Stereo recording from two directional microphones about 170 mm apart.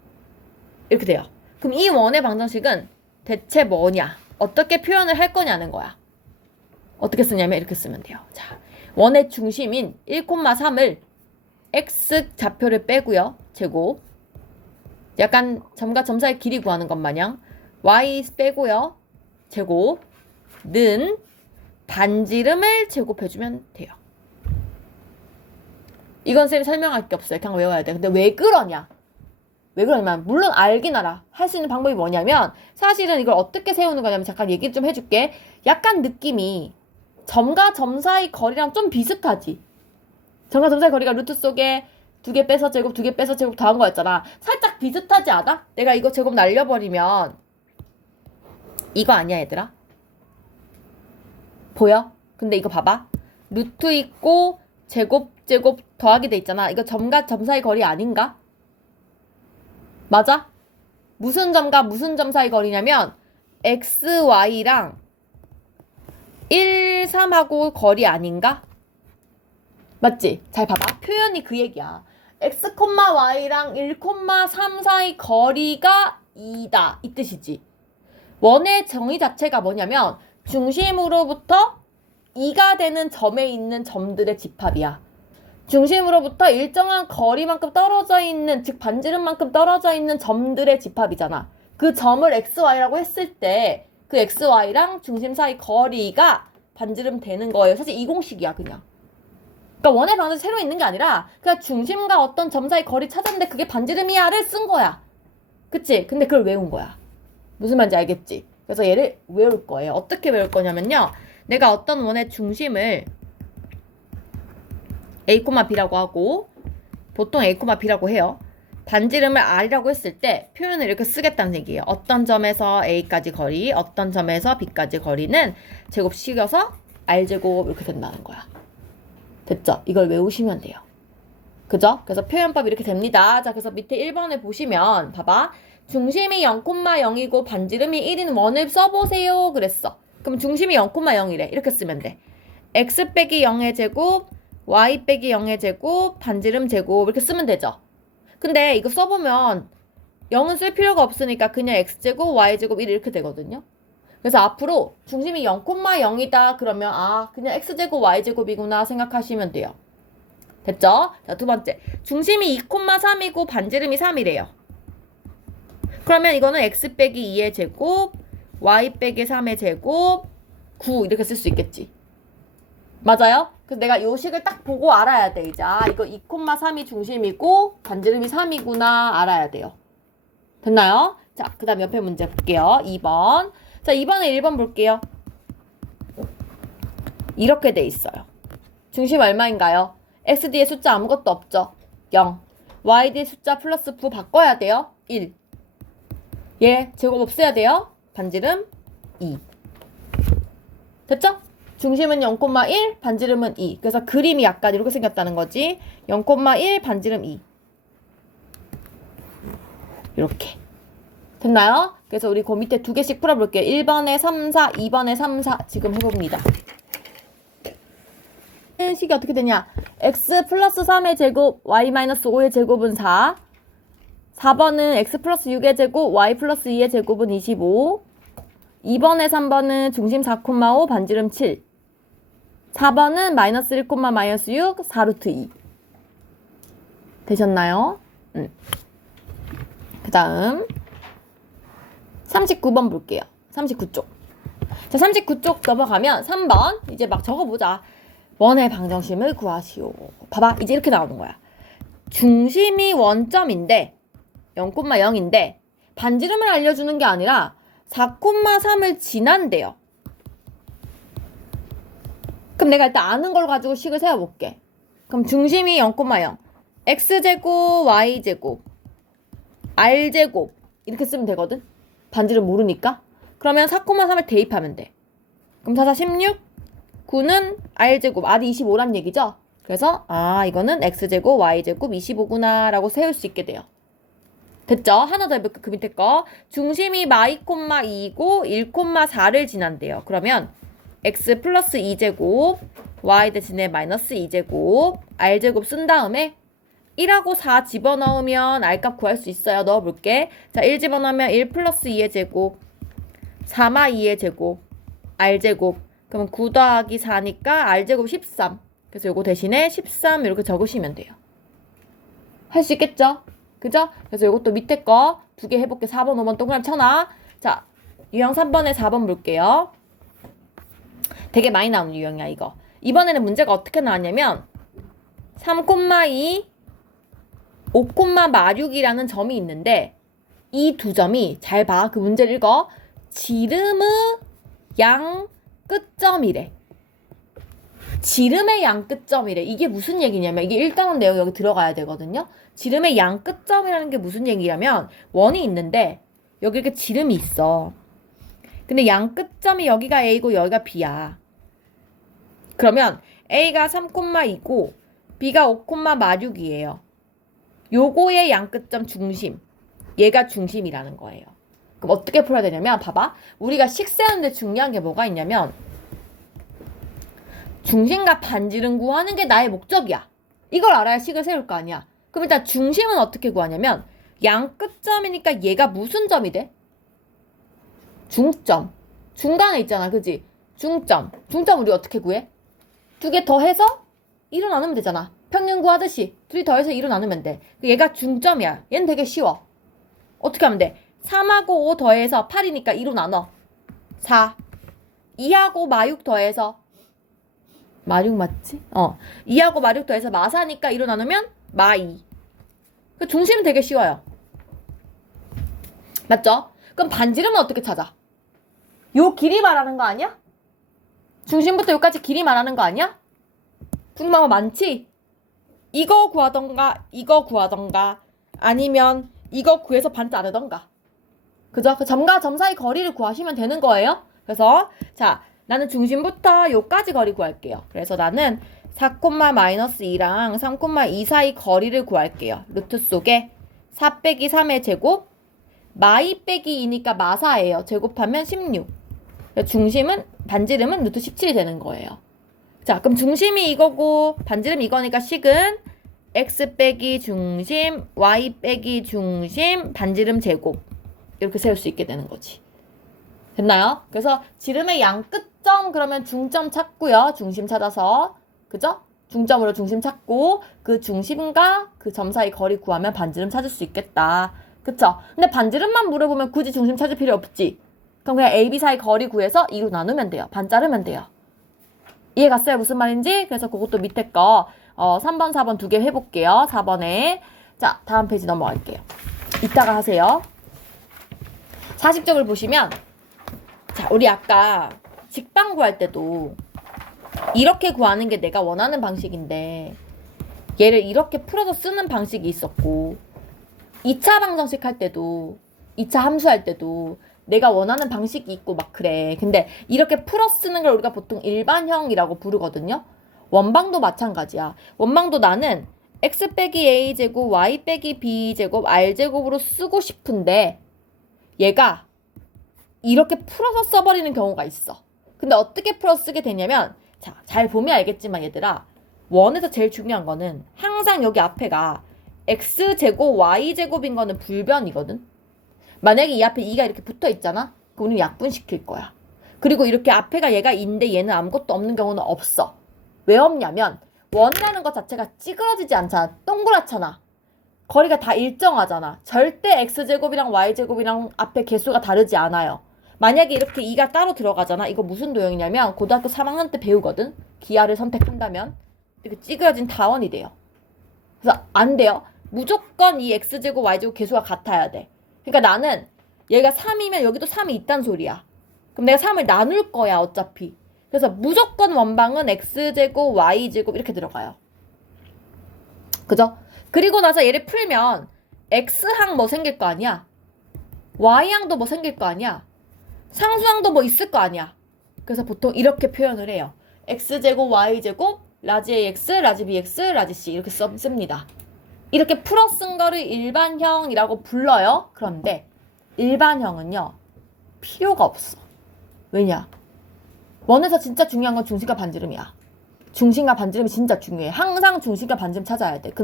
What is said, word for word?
이렇게 돼요. 그럼 이 원의 방정식은 대체 뭐냐? 어떻게 표현을 할 거냐는 거야. 어떻게 쓰냐면 이렇게 쓰면 돼요. 자, 원의 중심인 일, 삼을 x 좌표를 빼고요. 제곱. 약간 점과 점 사이 길이 구하는 것 마냥 y 빼고요. 제곱는 반지름을 제곱해주면 돼요. 이건 쌤이 설명할 게 없어요. 그냥 외워야 돼. 근데 왜 그러냐? 왜 그러냐면 물론 알긴 알아. 할 수 있는 방법이 뭐냐면 사실은 이걸 어떻게 세우는 거냐면 잠깐 얘기 좀 해줄게. 약간 느낌이 점과 점 사이 거리랑 좀 비슷하지. 점과 점 사이 거리가 루트 속에 두 개 빼서 제곱, 두 개 빼서 제곱 더한 거였잖아. 살짝 비슷하지 않아? 내가 이거 제곱 날려버리면 이거 아니야 얘들아? 보여? 근데 이거 봐봐. 루트 있고 제곱, 제곱 더하기 돼 있잖아. 이거 점과 점 사이 거리 아닌가? 맞아? 무슨 점과 무슨 점 사이 거리냐면 엑스, 와이랑 일, 삼하고 거리 아닌가? 맞지? 잘 봐봐. 표현이 그 얘기야. x, y랑 일, 삼 사이 거리가 이다. 이 뜻이지. 원의 정의 자체가 뭐냐면 중심으로부터 이가 되는 점에 있는 점들의 집합이야. 중심으로부터 일정한 거리만큼 떨어져 있는, 즉 반지름만큼 떨어져 있는 점들의 집합이잖아. 그 점을 엑스, 와이라고 했을 때 그 엑스, 와이랑 중심 사이 거리가 반지름 되는 거예요. 사실 이 공식이야 그냥. 그러니까 원의 방정식 새로 있는 게 아니라 그냥 중심과 어떤 점 사이 거리 찾았는데 그게 반지름이야를 쓴 거야. 그치? 근데 그걸 외운 거야. 무슨 말인지 알겠지? 그래서 얘를 외울 거예요. 어떻게 외울 거냐면요. 내가 어떤 원의 중심을 A, B라고 하고 보통 A, B라고 해요. 반지름을 R이라고 했을 때 표현을 이렇게 쓰겠다는 얘기예요. 어떤 점에서 A까지 거리, 어떤 점에서 B까지 거리는 제곱시켜서 R제곱 이렇게 된다는 거야. 됐죠? 이걸 외우시면 돼요. 그죠? 그래서 표현법이 이렇게 됩니다. 자, 그래서 밑에 일 번을 보시면 봐봐. 중심이 영, 영이고 반지름이 일인 원을 써보세요. 그랬어. 그럼 중심이 영, 영이래. 이렇게 쓰면 돼. x 빼기 영의 제곱, y 빼기 영의 제곱, 반지름 제곱 이렇게 쓰면 되죠. 근데 이거 써보면 영은 쓸 필요가 없으니까 그냥 x제곱, y제곱 일 이렇게 되거든요. 그래서 앞으로 중심이 영, 영이다 그러면 아 그냥 x제곱, y제곱이구나 생각하시면 돼요. 됐죠? 자, 두 번째. 중심이 이 콤마 삼이고 반지름이 삼이래요. 그러면 이거는 x 빼기 이의 제곱, y 빼기 삼의 제곱, 구 이렇게 쓸 수 있겠지. 맞아요? 그래서 내가 요 식을 딱 보고 알아야 돼. 이제 아 이거 이 콤마 삼이 중심이고 반지름이 삼이구나 알아야 돼요. 됐나요? 자, 그 다음 옆에 문제 볼게요. 이 번. 자, 이 번에 일 번 볼게요. 이렇게 돼 있어요. 중심 얼마인가요? x 뒤에 숫자 아무것도 없죠? 영. y 뒤에 숫자 플러스 구 바꿔야 돼요? 일. 얘 제곱 없애야 돼요? 반지름 이. 됐죠? 중심은 영 콤마 일, 반지름은 이. 그래서 그림이 약간 이렇게 생겼다는 거지. 영 콤마 일, 반지름 이. 이렇게. 됐나요? 그래서 우리 그 밑에 두 개씩 풀어볼게요. 일 번에 삼, 사, 이 번에 삼, 사 지금 해봅니다. 식이 어떻게 되냐? x 플러스 삼의 제곱, y 마이너스 오의 제곱은 사. 사 번은 x 플러스 육의 제곱, y 플러스 이의 제곱은 이십오. 이 번에 삼 번은 중심 사 콤마 오, 반지름 칠. 사 번은 마이너스 일 콤마 마이너스 육, 사 루트 이. 되셨나요? 음. 그 다음 삼십구 번 볼게요. 삼십구 쪽. 자, 삼십구 쪽 넘어가면 삼 번 이제 막 적어보자. 원의 방정식을 구하시오. 봐봐. 이제 이렇게 나오는 거야. 중심이 원점인데 영 콤마 영인데 반지름을 알려주는 게 아니라 사 콤마 삼을 지난대요. 그럼 내가 일단 아는 걸 가지고 식을 세워볼게. 그럼 중심이 영 콤마 영. x제곱, y제곱, r제곱 이렇게 쓰면 되거든. 반지름 모르니까. 그러면 사 콤마 삼을 대입하면 돼. 그럼 사, 사, 십육, 구는 r제곱, r이 이십오란 얘기죠? 그래서 아 이거는 x제곱, y제곱 이십오구나 라고 세울 수 있게 돼요. 됐죠? 하나 더 해볼게요. 그 밑에 거. 중심이 마이 콤마 이이고 일 콤마 사를 지난대요. 그러면 x 플러스 이제곱, y 대신에 마이너스 이제곱, r제곱 쓴 다음에 일하고 사 집어넣으면 r값 구할 수 있어요. 넣어볼게. 자, 일 집어넣으면 일 플러스 이의 제곱, 사마 이의 제곱, r제곱. 그러면 구 더하기 사니까 r제곱 십삼. 그래서 요거 대신에 십삼 이렇게 적으시면 돼요. 할 수 있겠죠? 그죠? 그래서 이것도 밑에 거 두 개 해볼게. 사 번, 오 번 동그라미 쳐놔. 자, 유형 삼 번에 사 번 볼게요. 되게 많이 나오는 유형이야, 이거. 이번에는 문제가 어떻게 나왔냐면 삼, 이, 오, 육이라는 점이 있는데 이 두 점이, 잘 봐. 그 문제를 읽어. 지름의 양 끝점이래. 지름의 양 끝점이래. 이게 무슨 얘기냐면, 이게 일 단원 내용 여기 들어가야 되거든요. 지름의 양 끝점이라는 게 무슨 얘기냐면, 원이 있는데 여기 이렇게 지름이 있어. 근데 양 끝점이 여기가 A고 여기가 B야. 그러면 A가 삼, 이고 B가 오, 육이에요. 요거의 양 끝점 중심, 얘가 중심이라는 거예요. 그럼 어떻게 풀어야 되냐면, 봐봐. 우리가 식 세우는데 중요한 게 뭐가 있냐면, 중심과 반지름 구하는 게 나의 목적이야. 이걸 알아야 식을 세울 거 아니야. 그럼 일단 중심은 어떻게 구하냐면, 양 끝점이니까 얘가 무슨 점이 돼? 중점. 중간에 있잖아, 그지? 중점. 중점 우리 어떻게 구해? 두 개 더해서 일로 나누면 되잖아. 평균 구하듯이 둘이 더해서 일로 나누면 돼. 얘가 중점이야. 얘는 되게 쉬워. 어떻게 하면 돼? 삼하고 오 더해서 팔이니까 이로 나눠. 사. 이하고 마육 더해서 마육 맞지? 어. 이하고 마육 더해서 마사니까 이로 나누면 마이. 그 중심은 되게 쉬워요. 맞죠? 그럼 반지름은 어떻게 찾아? 요 길이 말하는 거 아니야? 중심부터 여기까지 길이 말하는 거 아니야? 궁금한 거 많지? 이거 구하던가 이거 구하던가 아니면 이거 구해서 반 자르던가. 그죠? 그 점과 점 사이 거리를 구하시면 되는 거예요. 그래서 자, 나는 중심부터 요까지 거리 구할게요. 그래서 나는 사, 마이너스 이랑 삼, 이 사이 거리를 구할게요. 루트 속에 사 빼기 삼의 제곱 마이 빼기 이니까 마사예요. 제곱하면 십육. 중심은, 반지름은 루트 십칠이 되는 거예요. 자, 그럼 중심이 이거고 반지름 이거니까 식은 x 빼기 중심, y 빼기 중심, 반지름 제곱. 이렇게 세울 수 있게 되는 거지. 됐나요? 그래서 지름의 양 끝점 그러면 중점 찾고요. 중심 찾아서. 그죠? 중점으로 중심 찾고 그 중심과 그 점 사이 거리 구하면 반지름 찾을 수 있겠다. 그쵸? 근데 반지름만 물어보면 굳이 중심 찾을 필요 없지. 그럼 그냥 A, B 사이 거리 구해서 이로 나누면 돼요. 반 자르면 돼요. 이해 갔어요? 무슨 말인지? 그래서 그것도 밑에 거 어, 삼 번, 사 번 두 개 해볼게요. 사 번에. 자, 다음 페이지 넘어갈게요. 이따가 하세요. 사십쪽을 보시면 자, 우리 아까 직방 구할 때도 이렇게 구하는 게 내가 원하는 방식인데 얘를 이렇게 풀어서 쓰는 방식이 있었고 이 차 방정식 할 때도 이 차 함수 할 때도 내가 원하는 방식이 있고 막 그래. 근데 이렇게 풀어 쓰는 걸 우리가 보통 일반형이라고 부르거든요. 원방도 마찬가지야. 원방도 나는 x 빼기 a제곱, y 빼기 b제곱, r제곱으로 쓰고 싶은데 얘가 이렇게 풀어서 써버리는 경우가 있어. 근데 어떻게 풀어 쓰게 되냐면 자, 잘 보면 알겠지만 얘들아 원에서 제일 중요한 거는 항상 여기 앞에가 x제곱, y제곱인 거는 불변이거든. 만약에 이 앞에 이가 이렇게 붙어 있잖아? 그럼 우리는 약분시킬 거야. 그리고 이렇게 앞에가 얘가 이인데 얘는 아무것도 없는 경우는 없어. 왜 없냐면 원이라는 것 자체가 찌그러지지 않잖아. 동그랗잖아. 거리가 다 일정하잖아. 절대 x제곱이랑 y제곱이랑 앞에 개수가 다르지 않아요. 만약에 이렇게 이가 따로 들어가잖아. 이거 무슨 도형이냐면 고등학교 삼 학년 때 배우거든. 기하를 선택한다면 이렇게 찌그러진 다원이 돼요. 그래서 안 돼요. 무조건 이 x제곱, y제곱 개수가 같아야 돼. 그러니까 나는 얘가 삼이면 여기도 삼이 있단 소리야. 그럼 내가 삼을 나눌 거야 어차피. 그래서 무조건 원방은 x제곱, y제곱 이렇게 들어가요. 그죠? 그리고 나서 얘를 풀면 x항 뭐 생길 거 아니야? y항도 뭐 생길 거 아니야? 상수항도 뭐 있을 거 아니야? 그래서 보통 이렇게 표현을 해요. x제곱, y제곱, 라지 ax, 라지 bx, 라지 c 이렇게 씁니다. 이렇게 풀어 쓴 거를 일반형이라고 불러요. 그런데 일반형은요. 필요가 없어. 왜냐? 원에서 진짜 중요한 건 중심과 반지름이야. 중심과 반지름이 진짜 중요해. 항상 중심과 반지름 찾아야 돼.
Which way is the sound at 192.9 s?
30° left (ahead or behind).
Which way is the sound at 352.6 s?
35° left (ahead or behind).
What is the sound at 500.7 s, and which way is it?
A woman's voice, 25° left (ahead or behind).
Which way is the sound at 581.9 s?
35° left (ahead or behind).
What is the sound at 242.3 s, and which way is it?
A woman's voice, 15° left (ahead or behind).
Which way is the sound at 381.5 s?
25° left (ahead or behind).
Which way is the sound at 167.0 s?
35° left (ahead or behind).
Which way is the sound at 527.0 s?
20° left (ahead or behind).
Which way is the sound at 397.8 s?
25° left (ahead or behind).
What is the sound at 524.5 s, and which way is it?
A woman's voice, 25° left (ahead or behind).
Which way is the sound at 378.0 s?
25° left (ahead or behind).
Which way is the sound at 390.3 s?
30° left (ahead or behind).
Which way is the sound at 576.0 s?
35° left (ahead or behind).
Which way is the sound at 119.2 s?
40° left (ahead or behind).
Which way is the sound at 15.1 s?
35° left (ahead or behind).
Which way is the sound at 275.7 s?
30° left (ahead or behind).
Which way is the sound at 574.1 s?
30° left (ahead or behind).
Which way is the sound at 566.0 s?
20° left (ahead or behind).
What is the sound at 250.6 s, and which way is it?
A woman's voice, 30° left (ahead or behind).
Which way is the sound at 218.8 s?
10° left (ahead or behind).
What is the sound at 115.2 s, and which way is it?
A woman's voice, 40° left (ahead or behind).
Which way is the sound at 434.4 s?
25° left (ahead or behind).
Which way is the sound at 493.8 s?
30° left (ahead or behind).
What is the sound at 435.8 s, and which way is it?
A woman's voice, 30° left (ahead or behind).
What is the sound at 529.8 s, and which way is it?
A woman's voice, 35° left (ahead or behind).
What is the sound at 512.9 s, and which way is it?
A woman's voice, 30° left (ahead or behind).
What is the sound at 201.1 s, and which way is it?
A woman's voice, 30° left (ahead or behind).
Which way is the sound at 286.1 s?
35° left (ahead or behind).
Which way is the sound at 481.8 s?
25° left (ahead or behind).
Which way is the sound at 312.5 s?
25° left (ahead or behind).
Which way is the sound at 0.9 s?
40° left (ahead or behind).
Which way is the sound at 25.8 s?
35° left (ahead or behind).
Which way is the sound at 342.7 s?
35° left (ahead or behind).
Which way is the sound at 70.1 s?
40° left (ahead or behind).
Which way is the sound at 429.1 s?
30° left (ahead or behind).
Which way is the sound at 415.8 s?
30° left (ahead or behind).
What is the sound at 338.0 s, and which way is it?
A woman's voice, 35° left (ahead or behind).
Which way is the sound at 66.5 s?
30° left (ahead or behind).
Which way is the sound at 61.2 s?
20° left (ahead or behind).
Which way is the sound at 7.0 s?
30° left (ahead or behind).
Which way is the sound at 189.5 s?
30° left (ahead or behind).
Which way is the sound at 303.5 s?
35° left (ahead or behind).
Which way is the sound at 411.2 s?
5° left (ahead or behind).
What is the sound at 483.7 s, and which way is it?
Speech, 35° left (ahead or behind).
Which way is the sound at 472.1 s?
10° left (ahead or behind).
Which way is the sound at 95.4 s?
25° left (ahead or behind).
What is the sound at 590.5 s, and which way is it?
A woman's voice, 20° left (ahead or behind).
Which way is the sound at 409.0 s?
15° left (ahead or behind).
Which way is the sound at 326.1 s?
35° left (ahead or behind).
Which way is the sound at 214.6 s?
20° left (ahead or behind).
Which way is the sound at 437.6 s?
25° left (ahead or behind).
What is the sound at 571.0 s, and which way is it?
A woman's voice, 35° left (ahead or behind).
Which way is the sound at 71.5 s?
30° left (ahead or behind).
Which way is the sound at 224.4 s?
10° left (ahead or behind).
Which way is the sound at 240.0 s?
15° left (ahead or behind).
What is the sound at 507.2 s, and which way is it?
A woman's voice, 30° left (ahead or behind).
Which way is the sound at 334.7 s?
30° left (ahead or behind).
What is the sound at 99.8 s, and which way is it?
A woman's voice, 25° left (ahead or behind).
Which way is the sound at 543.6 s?
30° left (ahead or behind).